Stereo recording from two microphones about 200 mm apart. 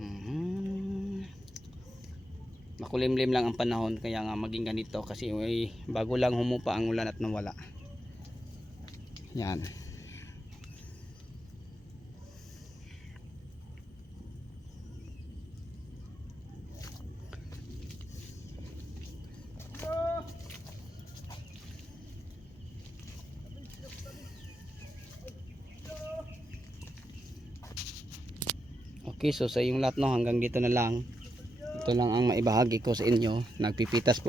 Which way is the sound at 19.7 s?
15° left (ahead or behind).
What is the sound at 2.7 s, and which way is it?
Speech, centre (ahead or behind).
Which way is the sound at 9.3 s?
15° left (ahead or behind).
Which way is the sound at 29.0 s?
Centre (ahead or behind).